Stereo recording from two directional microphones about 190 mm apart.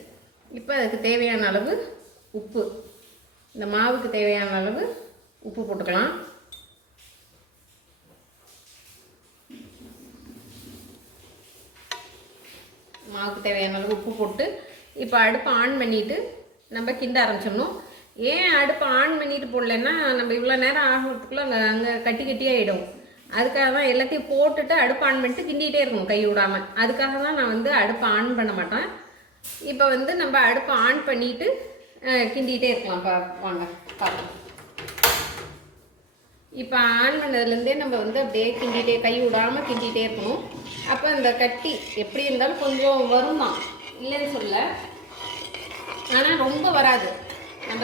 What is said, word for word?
இப்போ அதுக்கு தேவையான அளவு உப்பு, இந்த மாவுக்கு தேவையான அளவு உப்பு போட்டுக்கலாம். மாவுக்கு தேவையான அளவு உப்பு போட்டு இப்போ அடுப்பை ஆன் பண்ணிவிட்டு நம்ம கிண்ட ஆரம்பிச்சிடணும். ஏன் அடுப்பை ஆன் பண்ணிட்டு போடலன்னா நம்ம இவ்வளோ நேரம் ஆகிறதுக்குள்ளே அங்கே அங்கே கட்டி கட்டியாகிடும். அதுக்காக தான் எல்லாத்தையும் போட்டுட்டு அடுப்பை ஆன் பண்ணிட்டு கிண்டிகிட்டே இருக்கணும் கை விடாமல். அதுக்காக தான் நான் வந்து அடுப்பை ஆன் பண்ண மாட்டேன். இப்போ வந்து நம்ம அடுப்பை ஆன் பண்ணிவிட்டு கிண்டிகிட்டே இருக்கலாம். பா வாங்க பார்க்கலாம். இப்போ ஆன் பண்ணதுலேருந்தே நம்ம வந்து அப்படியே கிண்டிகிட்டே கை விடாமல் கிண்டிகிட்டே இருக்கணும். அப்போ இந்த கட்டி எப்படி இருந்தாலும் கொஞ்சம் வரும் தான், இல்லைன்னு சொல்ல, ஆனால் ரொம்ப வராது.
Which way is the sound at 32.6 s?
45° right (ahead or behind).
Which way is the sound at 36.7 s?
55° right (ahead or behind).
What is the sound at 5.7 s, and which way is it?
A woman's voice, 60° right (ahead or behind).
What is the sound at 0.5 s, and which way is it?
A woman's voice, 60° right (ahead or behind).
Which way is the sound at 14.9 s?
60° right (ahead or behind).